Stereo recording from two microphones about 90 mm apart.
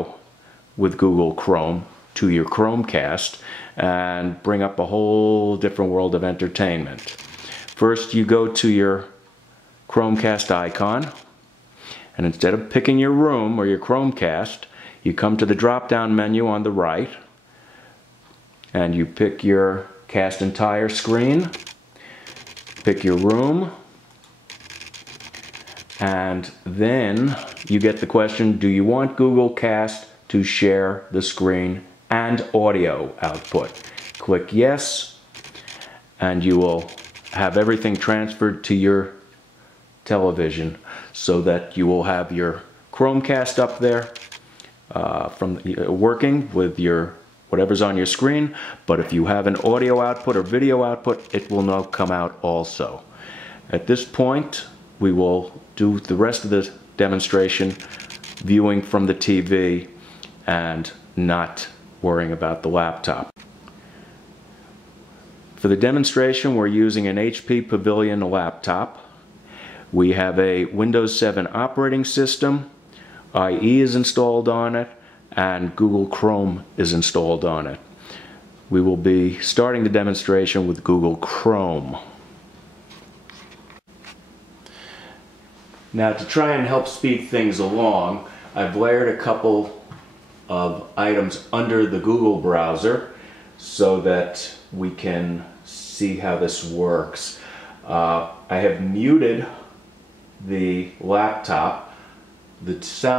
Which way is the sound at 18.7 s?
15° left (ahead or behind).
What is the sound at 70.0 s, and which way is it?
Speech, 15° left (ahead or behind).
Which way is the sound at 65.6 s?
15° left (ahead or behind).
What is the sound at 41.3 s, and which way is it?
Speech, 15° left (ahead or behind).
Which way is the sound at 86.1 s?
5° right (ahead or behind).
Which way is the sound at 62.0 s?
20° left (ahead or behind).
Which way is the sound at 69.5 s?
20° left (ahead or behind).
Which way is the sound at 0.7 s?
15° left (ahead or behind).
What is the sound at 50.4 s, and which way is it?
Speech, 15° left (ahead or behind).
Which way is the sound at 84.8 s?
10° right (ahead or behind).